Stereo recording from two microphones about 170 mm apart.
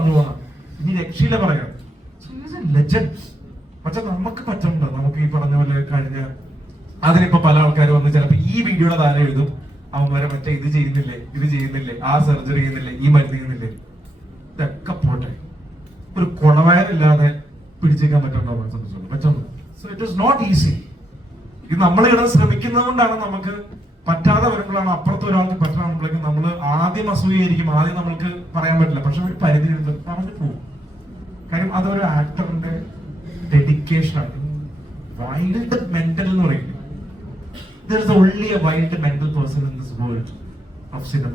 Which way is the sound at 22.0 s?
30° right (ahead or behind).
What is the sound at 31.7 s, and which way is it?
Speech, 25° right (ahead or behind).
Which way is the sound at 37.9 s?
35° right (ahead or behind).